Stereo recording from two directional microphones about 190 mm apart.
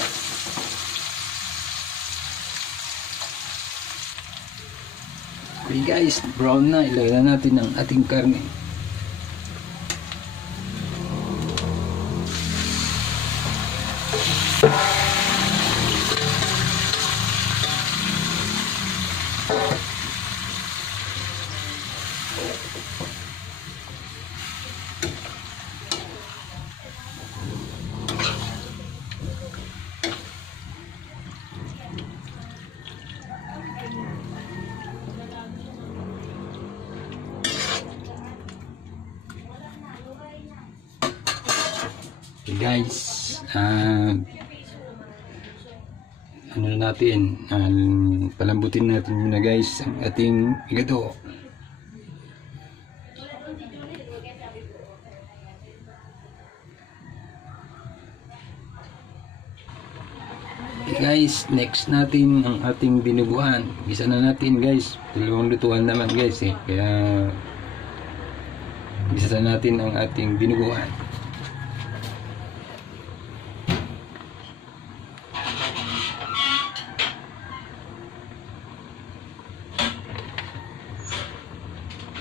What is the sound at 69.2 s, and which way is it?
A man's voice, 25° right (ahead or behind).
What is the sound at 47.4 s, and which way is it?
Speech, 25° right (ahead or behind).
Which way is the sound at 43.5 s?
30° right (ahead or behind).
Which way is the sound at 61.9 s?
30° right (ahead or behind).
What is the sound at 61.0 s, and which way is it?
Speech, 30° right (ahead or behind).